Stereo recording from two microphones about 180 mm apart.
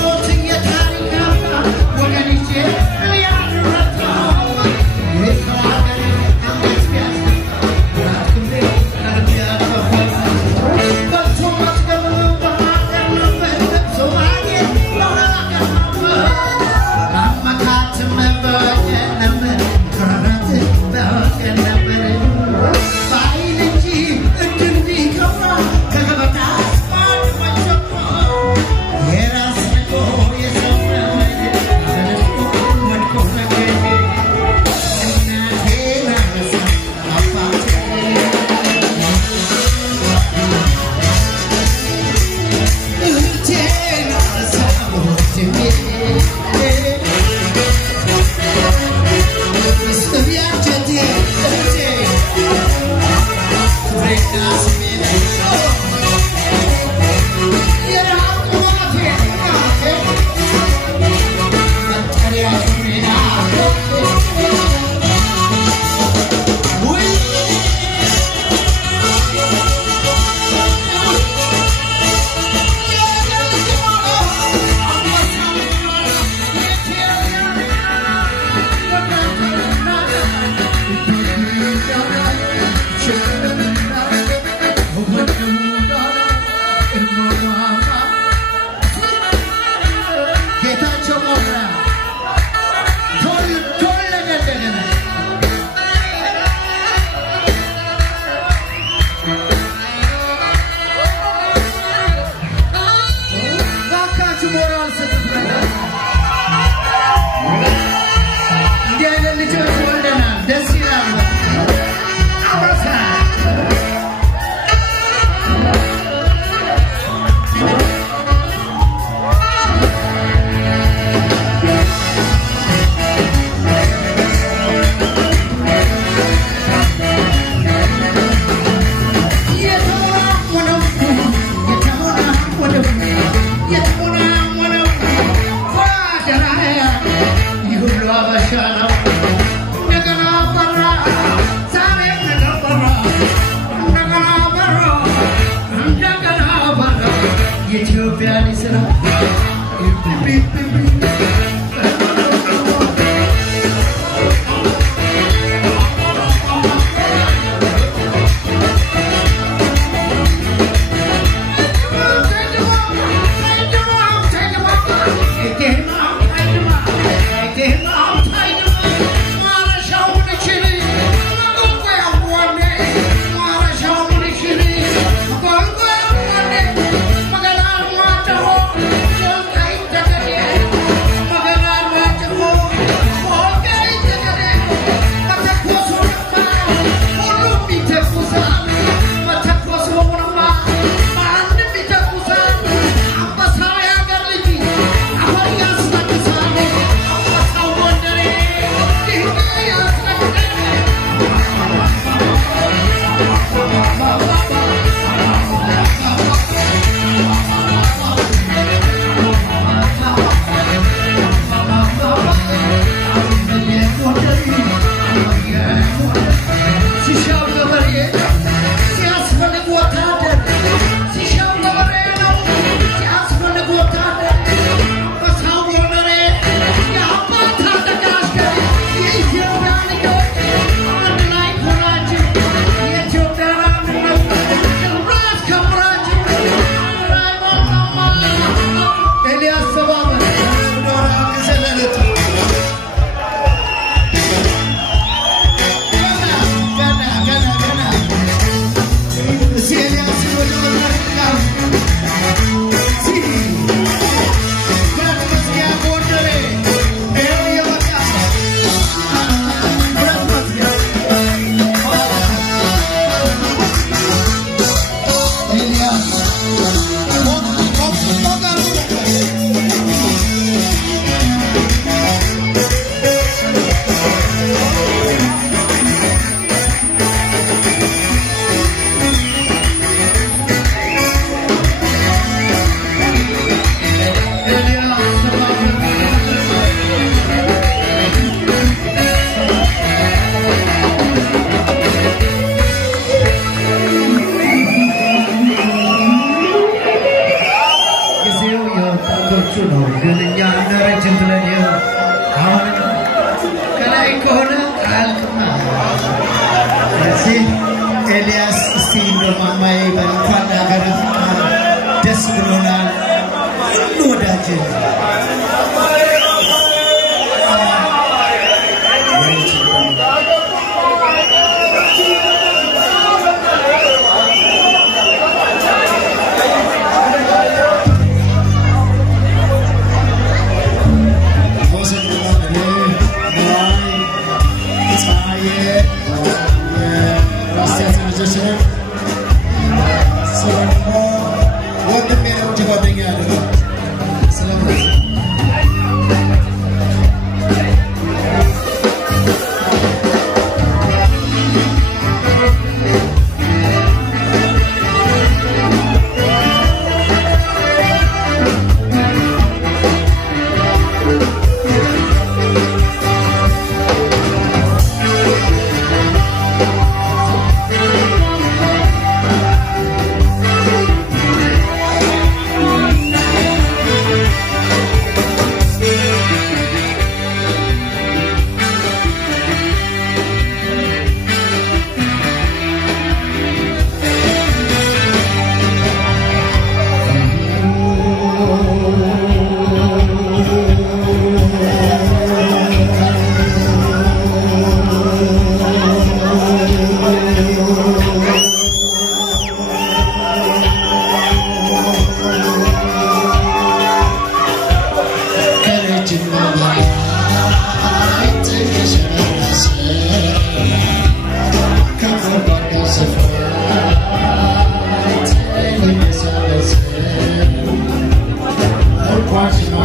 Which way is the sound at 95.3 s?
70° right (ahead or behind).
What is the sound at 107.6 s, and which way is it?
Music, 60° right (ahead or behind).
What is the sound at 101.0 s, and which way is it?
Music, 65° right (ahead or behind).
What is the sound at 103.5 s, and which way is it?
Music, 65° right (ahead or behind).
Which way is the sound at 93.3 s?
65° right (ahead or behind).